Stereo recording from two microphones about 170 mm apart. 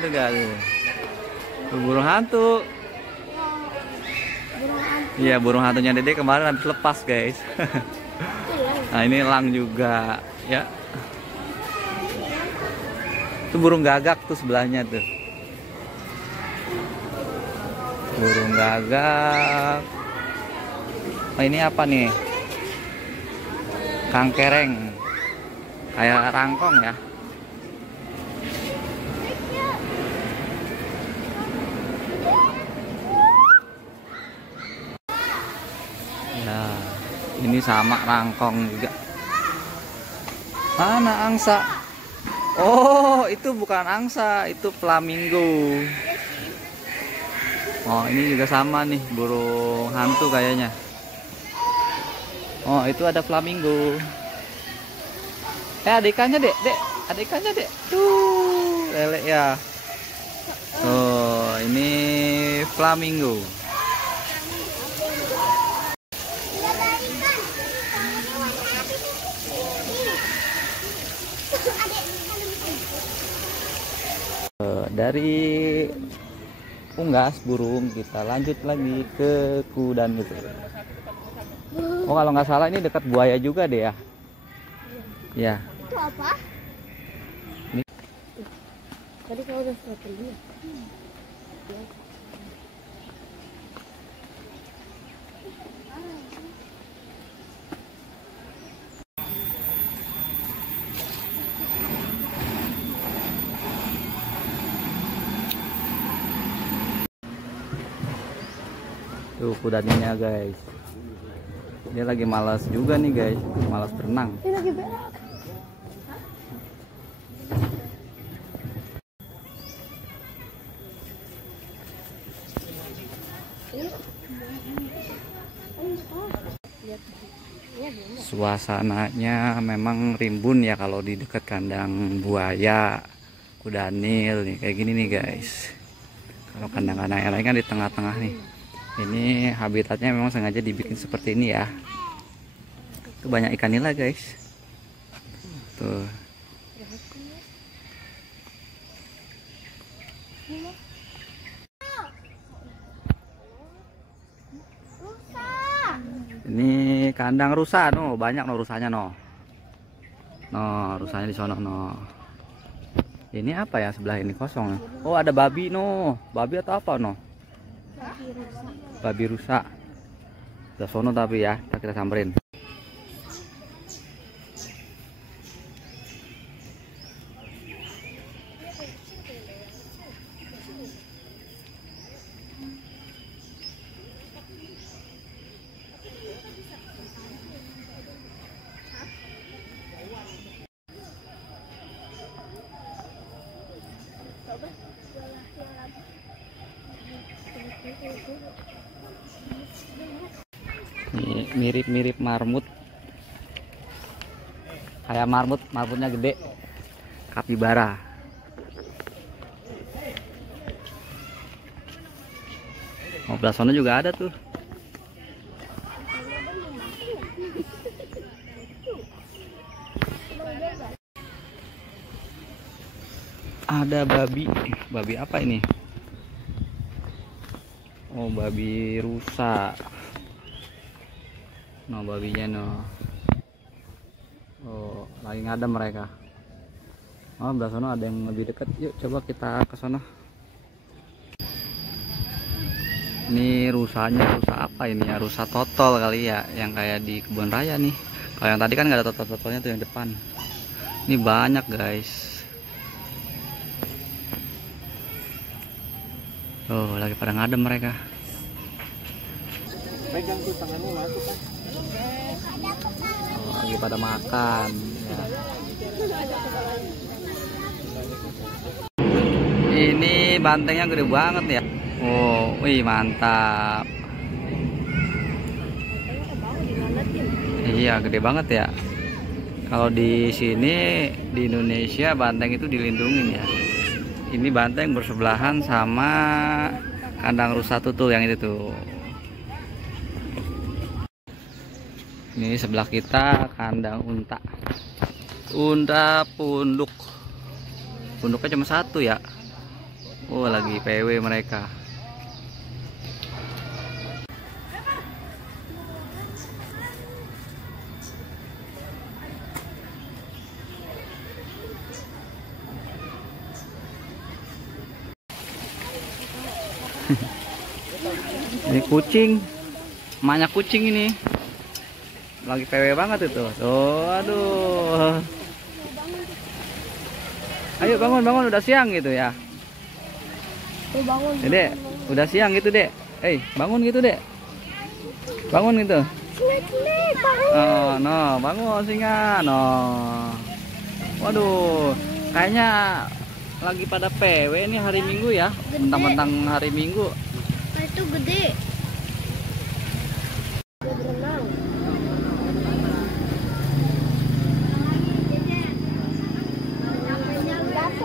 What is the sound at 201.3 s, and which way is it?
Speech, 25° left (ahead or behind).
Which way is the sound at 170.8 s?
15° left (ahead or behind).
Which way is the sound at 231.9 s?
5° left (ahead or behind).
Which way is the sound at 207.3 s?
10° left (ahead or behind).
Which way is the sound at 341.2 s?
15° left (ahead or behind).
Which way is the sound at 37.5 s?
5° right (ahead or behind).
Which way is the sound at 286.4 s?
Centre (ahead or behind).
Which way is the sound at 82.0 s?
15° left (ahead or behind).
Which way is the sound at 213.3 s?
15° left (ahead or behind).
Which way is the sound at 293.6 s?
5° left (ahead or behind).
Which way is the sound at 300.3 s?
10° right (ahead or behind).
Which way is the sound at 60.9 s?
Centre (ahead or behind).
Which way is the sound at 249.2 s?
15° left (ahead or behind).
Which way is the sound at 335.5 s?
15° left (ahead or behind).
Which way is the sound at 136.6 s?
5° left (ahead or behind).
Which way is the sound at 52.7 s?
5° right (ahead or behind).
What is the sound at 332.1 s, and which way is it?
Speech, 15° left (ahead or behind).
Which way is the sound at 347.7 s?
90° left.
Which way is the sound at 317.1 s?
5° left (ahead or behind).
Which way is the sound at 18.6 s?
10° left (ahead or behind).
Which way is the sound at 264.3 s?
25° left (ahead or behind).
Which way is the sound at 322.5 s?
10° left (ahead or behind).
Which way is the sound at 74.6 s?
15° left (ahead or behind).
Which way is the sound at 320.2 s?
Centre (ahead or behind).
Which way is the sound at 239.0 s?
25° left (ahead or behind).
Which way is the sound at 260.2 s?
40° right (ahead or behind).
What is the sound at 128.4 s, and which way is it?
Speech, 20° left (ahead or behind).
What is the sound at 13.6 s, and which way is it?
Speech, 15° left (ahead or behind).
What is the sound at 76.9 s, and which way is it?
Speech, 25° left (ahead or behind).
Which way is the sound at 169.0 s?
10° left (ahead or behind).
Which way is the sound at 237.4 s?
20° left (ahead or behind).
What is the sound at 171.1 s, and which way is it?
Speech, centre (ahead or behind).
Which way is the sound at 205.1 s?
20° left (ahead or behind).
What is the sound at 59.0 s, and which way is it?
Speech, centre (ahead or behind).